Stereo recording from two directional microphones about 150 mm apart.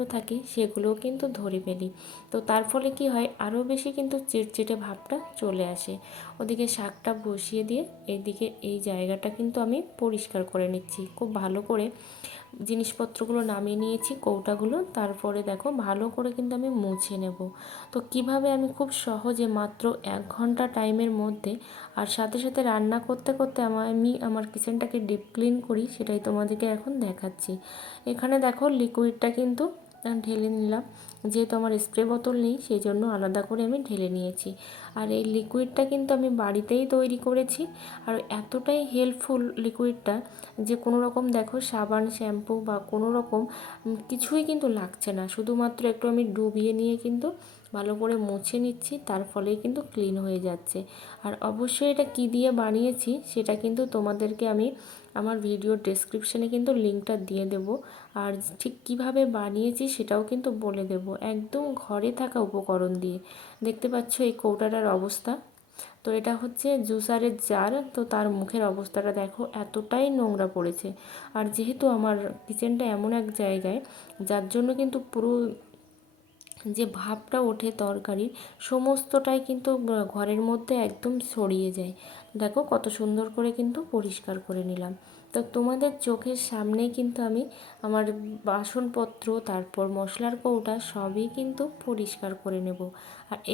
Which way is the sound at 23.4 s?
30° left (ahead or behind).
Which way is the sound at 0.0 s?
45° left (ahead or behind).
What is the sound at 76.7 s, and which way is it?
Speech, 40° left (ahead or behind).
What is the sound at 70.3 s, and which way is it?
Speech, 35° left (ahead or behind).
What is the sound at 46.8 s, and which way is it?
A woman's voice, 35° left (ahead or behind).